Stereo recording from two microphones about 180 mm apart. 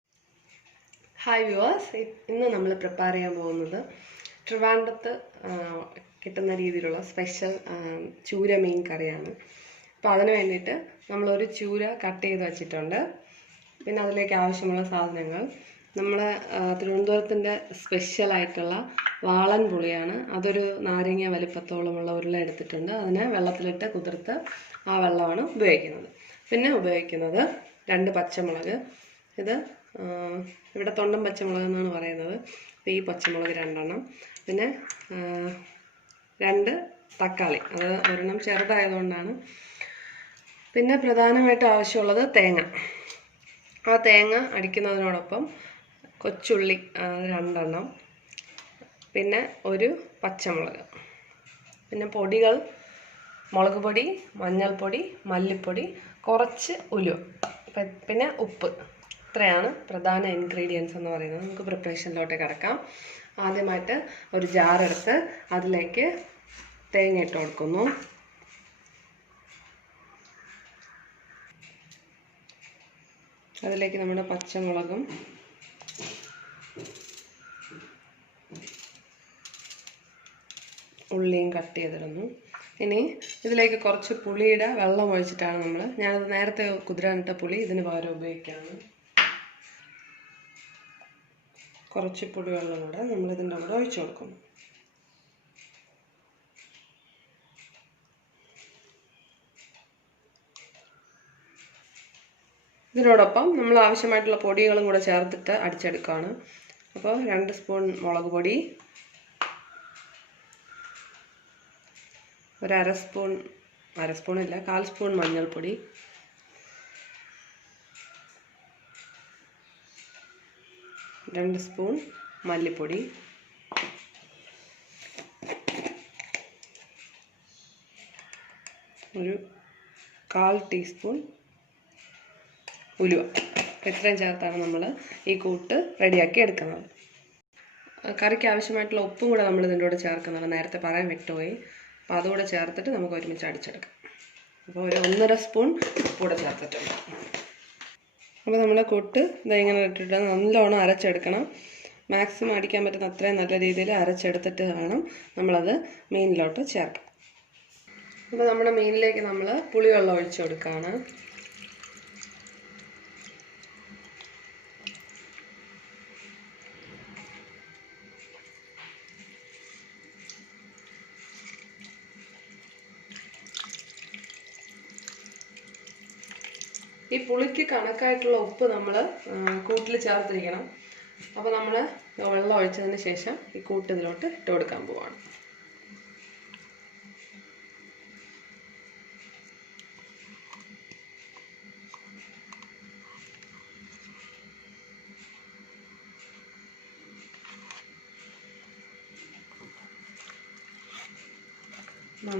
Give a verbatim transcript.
Hi viewers, ഇന്ന് നമ്മൾ prepare ചെയ്യാൻ പോകുന്നത് ട്രിവാൻഡ്രത്ത് കിട്ടുന്ന രീതിയിലുള്ള സ്പെഷ്യൽ ചൂര മീൻ കറിയാണ്. അപ്പോൾ അതിന് വേണ്ടിയിട്ട് നമ്മളൊരു ചൂര കട്ട് ചെയ്ത് വെച്ചിട്ടുണ്ട്. പിന്നെ അതിലേക്ക് ആവശ്യമുള്ള സാധനങ്ങൾ നമ്മൾ തിരുവനന്തപുരത്തിൻ്റെ സ്പെഷ്യലായിട്ടുള്ള വാളൻ പുളിയാണ്. അതൊരു നാരങ്ങ വലിപ്പത്തോളമുള്ള ഉരുള എടുത്തിട്ടുണ്ട്. അതിനെ വെള്ളത്തിലിട്ട് കുതിർത്ത് ആ വെള്ളമാണ് ഉപയോഗിക്കുന്നത്. പിന്നെ ഉപയോഗിക്കുന്നത് രണ്ട് പച്ചമുളക്. ഇത് ഇവിടെ തൊണ്ടൻ പച്ചമുളക് എന്നാണ് പറയുന്നത്. അപ്പോൾ ഈ പച്ചമുളക് രണ്ടെണ്ണം. പിന്നെ രണ്ട് തക്കാളി, അത് ഒരെണ്ണം ചെറുതായതുകൊണ്ടാണ്. പിന്നെ പ്രധാനമായിട്ട് ആവശ്യമുള്ളത് തേങ്ങ. ആ തേങ്ങ അടിക്കുന്നതിനോടൊപ്പം കൊച്ചുള്ളി രണ്ടെണ്ണം, പിന്നെ ഒരു പച്ചമുളക്. പിന്നെ പൊടികൾ മുളക് പൊടി, മഞ്ഞൾപ്പൊടി, മല്ലിപ്പൊടി, കുറച്ച് ഉലുവ, പിന്നെ ഉപ്പ്. ഇത്രയാണ് പ്രധാന ഇൻഗ്രീഡിയൻസ് എന്ന് പറയുന്നത്. നമുക്ക് പ്രിപ്പറേഷനിലോട്ട് കിടക്കാം. ആദ്യമായിട്ട് ഒരു ജാറെടുത്ത് അതിലേക്ക് തേങ്ങ ഇട്ട് കൊടുക്കുന്നു. അതിലേക്ക് നമ്മുടെ പച്ചമുളകും ഉള്ളിയും കട്ട് ചെയ്തിടുന്നു. ഇനി ഇതിലേക്ക് കുറച്ച് പുളിയുടെ വെള്ളം ഒഴിച്ചിട്ടാണ് നമ്മൾ, ഞാനത് നേരത്തെ കുതിരാനിട്ട പുളി ഇതിന് പകരം ഉപയോഗിക്കുകയാണ്. കുറച്ച് പുളിവെള്ളം കൂടെ നമ്മളിതിൻ്റെ കൂടെ ഒഴിച്ചു കൊടുക്കുന്നു. ഇതിനോടൊപ്പം നമ്മൾ ആവശ്യമായിട്ടുള്ള പൊടികളും കൂടെ ചേർത്തിട്ട് അടിച്ചെടുക്കുകയാണ്. അപ്പോൾ രണ്ട് സ്പൂൺ മുളക് പൊടി, ഒരു അര സ്പൂൺ അര സ്പൂണില്ല കാൽ സ്പൂൺ മഞ്ഞൾപ്പൊടി, രണ്ട് സ്പൂൺ മല്ലിപ്പൊടി, ഒരു കാൽ ടീസ്പൂൺ ഉലുവ. ഇത്രയും ചേർത്താണ് നമ്മൾ ഈ കൂട്ട് റെഡിയാക്കി എടുക്കുന്നത്. കറിക്ക് ആവശ്യമായിട്ടുള്ള ഉപ്പും കൂടെ നമ്മൾ ഇതിൻ്റെ കൂടെ ചേർക്കുന്നുണ്ട്. നേരത്തെ പറയാൻ വിട്ടുപോയി. അപ്പോൾ അതുകൂടെ ചേർത്തിട്ട് നമുക്ക് ഒരുമിച്ച് അടിച്ചെടുക്കാം. അപ്പോൾ ഒരു ഒന്നര സ്പൂൺ കൂടെ ചേർത്തിട്ടുണ്ട്. അപ്പോൾ നമ്മുടെ കൂട്ട് ഇതിങ്ങനെ ഇട്ടിട്ട് നല്ലോണം അരച്ചെടുക്കണം. മാക്സിമം അടിക്കാൻ പറ്റുന്ന അത്രയും നല്ല രീതിയിൽ അരച്ചെടുത്തിട്ട് വേണം നമ്മളത് മീനിലോട്ട് ചേർക്കാം. അപ്പോൾ നമ്മുടെ മീനിലേക്ക് നമ്മൾ പുളിവെള്ളം ഒഴിച്ചു കൊടുക്കുകയാണ്. ഈ പുളിക്ക് കണക്കായിട്ടുള്ള ഉപ്പ് നമ്മൾ കൂട്ടിൽ ചേർത്തിരിക്കണം. അപ്പോൾ നമ്മൾ വെള്ളം ഒഴിച്ചതിന് ശേഷം ഈ കൂട്ട് ഇതിലോട്ട് ഇട്ട് കൊടുക്കാൻ പോവാണ്.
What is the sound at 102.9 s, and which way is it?
Speech, 60° right (ahead or behind).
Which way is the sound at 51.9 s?
55° right (ahead or behind).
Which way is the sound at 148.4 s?
70° right (ahead or behind).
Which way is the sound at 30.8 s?
65° right (ahead or behind).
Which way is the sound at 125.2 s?
75° right (ahead or behind).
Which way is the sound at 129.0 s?
65° right (ahead or behind).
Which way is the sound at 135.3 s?
60° right (ahead or behind).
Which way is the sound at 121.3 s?
60° right (ahead or behind).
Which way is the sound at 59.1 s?
50° right (ahead or behind).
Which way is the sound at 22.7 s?
55° right (ahead or behind).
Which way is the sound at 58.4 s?
20° right (ahead or behind).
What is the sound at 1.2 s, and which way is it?
Speech, 70° right (ahead or behind).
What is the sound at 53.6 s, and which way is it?
Speech, 60° right (ahead or behind).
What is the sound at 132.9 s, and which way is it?
Speech, 65° right (ahead or behind).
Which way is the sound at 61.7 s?
75° right (ahead or behind).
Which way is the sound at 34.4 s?
55° right (ahead or behind).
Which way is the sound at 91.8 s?
65° right (ahead or behind).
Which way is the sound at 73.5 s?
65° right (ahead or behind).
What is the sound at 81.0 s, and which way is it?
Speech, 75° right (ahead or behind).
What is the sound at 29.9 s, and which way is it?
Speech, 40° right (ahead or behind).